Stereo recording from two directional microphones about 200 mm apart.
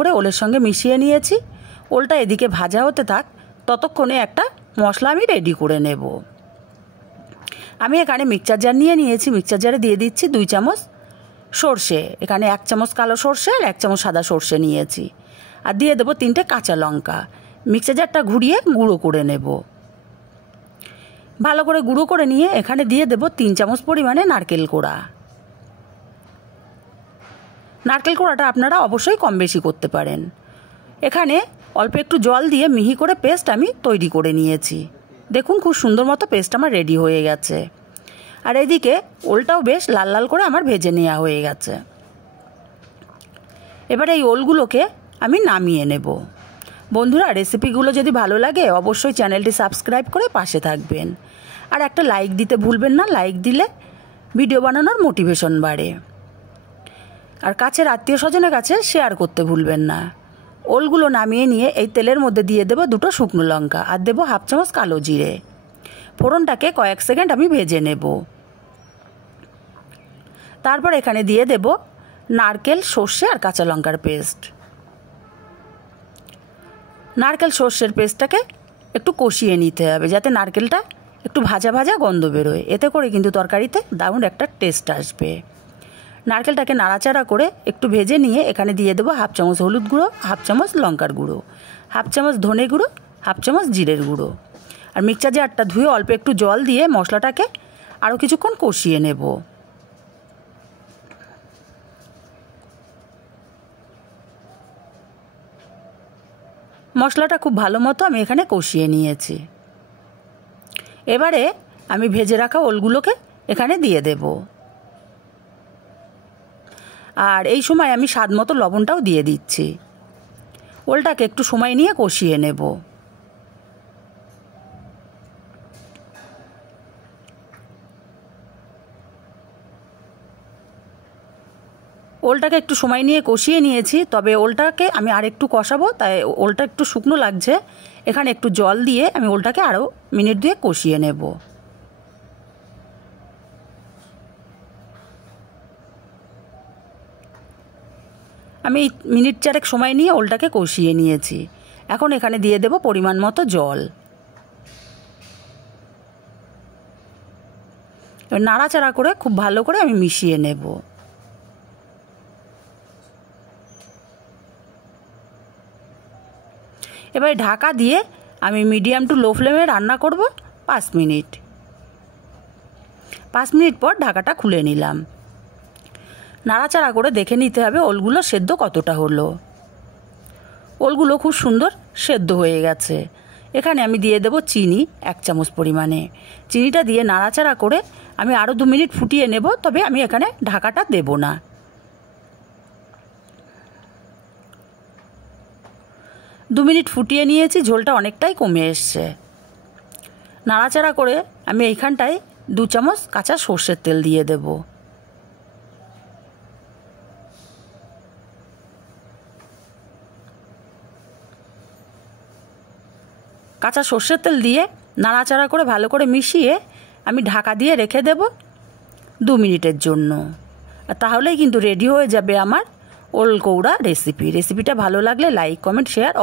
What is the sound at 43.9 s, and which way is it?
Speech, 35° right (ahead or behind).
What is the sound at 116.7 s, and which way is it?
Speech, 35° right (ahead or behind).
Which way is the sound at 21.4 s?
35° right (ahead or behind).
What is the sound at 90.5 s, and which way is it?
Speech, 35° right (ahead or behind).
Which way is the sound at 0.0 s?
30° right (ahead or behind).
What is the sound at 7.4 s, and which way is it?
Speech, 35° right (ahead or behind).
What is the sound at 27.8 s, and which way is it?
Speech, 35° right (ahead or behind).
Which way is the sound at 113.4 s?
35° right (ahead or behind).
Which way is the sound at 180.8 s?
30° right (ahead or behind).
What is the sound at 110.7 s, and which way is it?
A woman's voice, 35° right (ahead or behind).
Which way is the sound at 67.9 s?
35° right (ahead or behind).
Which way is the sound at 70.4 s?
35° right (ahead or behind).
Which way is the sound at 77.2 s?
35° right (ahead or behind).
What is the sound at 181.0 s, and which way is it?
A woman's voice, 30° right (ahead or behind).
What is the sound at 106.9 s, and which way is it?
Speech, 35° right (ahead or behind).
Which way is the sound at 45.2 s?
35° right (ahead or behind).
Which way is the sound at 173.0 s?
35° right (ahead or behind).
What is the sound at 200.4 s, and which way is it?
A woman's voice, 35° right (ahead or behind).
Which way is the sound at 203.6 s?
35° right (ahead or behind).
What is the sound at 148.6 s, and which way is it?
Speech, 35° right (ahead or behind).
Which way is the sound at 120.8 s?
35° right (ahead or behind).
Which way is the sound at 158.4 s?
35° right (ahead or behind).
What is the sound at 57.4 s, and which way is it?
Speech, 35° right (ahead or behind).